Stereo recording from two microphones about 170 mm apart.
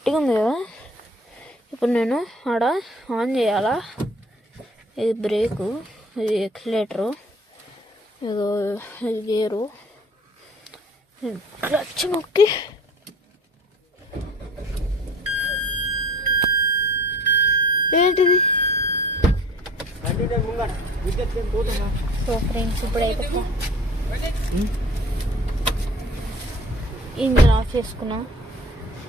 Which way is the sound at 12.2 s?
20° left (ahead or behind).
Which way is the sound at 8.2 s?
25° left (ahead or behind).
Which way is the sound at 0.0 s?
Centre (ahead or behind).